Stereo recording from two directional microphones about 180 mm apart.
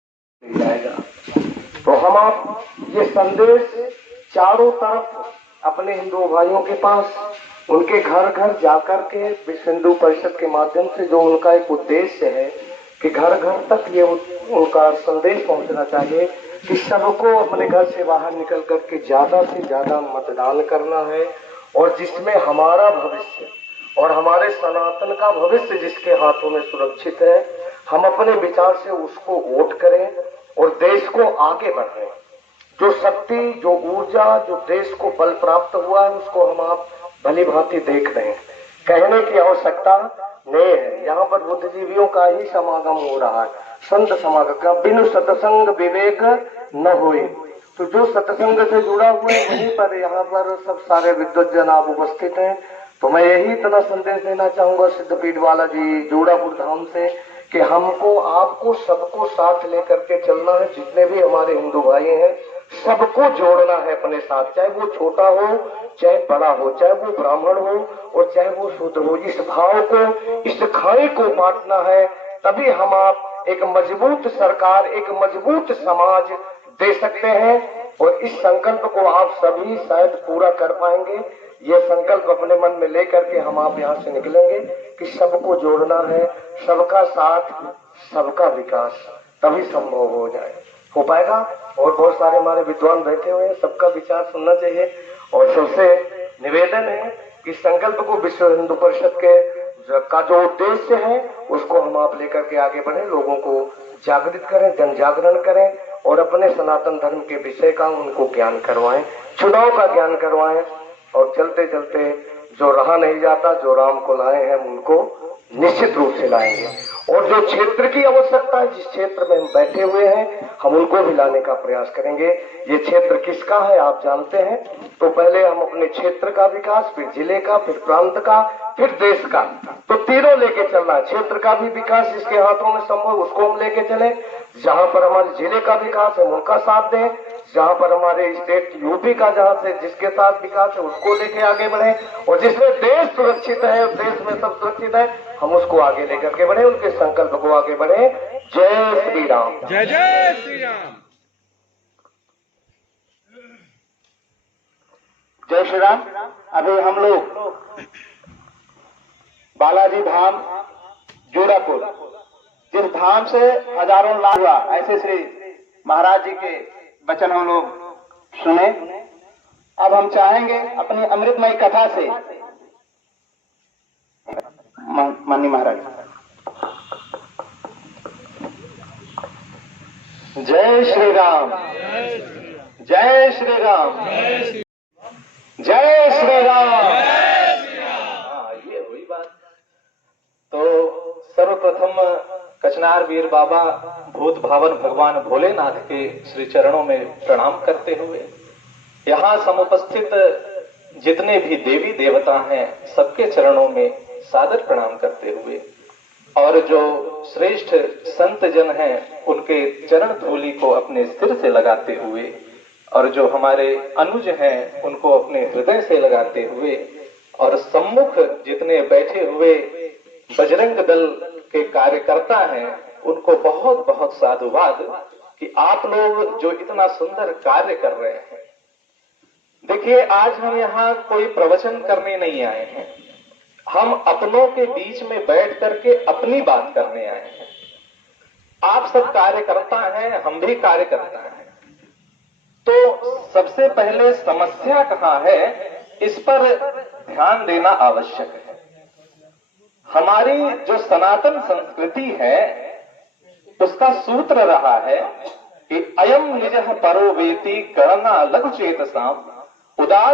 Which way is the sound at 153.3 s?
5° left (ahead or behind).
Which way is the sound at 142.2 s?
5° left (ahead or behind).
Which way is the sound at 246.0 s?
50° right (ahead or behind).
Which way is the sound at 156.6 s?
45° right (ahead or behind).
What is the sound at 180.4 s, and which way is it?
A man's voice, 50° right (ahead or behind).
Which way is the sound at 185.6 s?
45° right (ahead or behind).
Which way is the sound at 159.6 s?
25° right (ahead or behind).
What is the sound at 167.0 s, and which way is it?
A man's voice, centre (ahead or behind).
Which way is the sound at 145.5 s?
Centre (ahead or behind).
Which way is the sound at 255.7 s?
50° right (ahead or behind).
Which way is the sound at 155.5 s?
Centre (ahead or behind).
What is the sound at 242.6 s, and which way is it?
Speech, 25° right (ahead or behind).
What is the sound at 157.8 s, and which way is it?
Speech, 5° left (ahead or behind).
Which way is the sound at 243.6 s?
55° right (ahead or behind).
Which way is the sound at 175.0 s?
10° right (ahead or behind).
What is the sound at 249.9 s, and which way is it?
A man's voice, 50° right (ahead or behind).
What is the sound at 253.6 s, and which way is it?
A man's voice, 55° right (ahead or behind).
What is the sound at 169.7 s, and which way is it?
Speech, 25° right (ahead or behind).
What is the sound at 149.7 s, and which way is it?
A man's voice, 45° left (ahead or behind).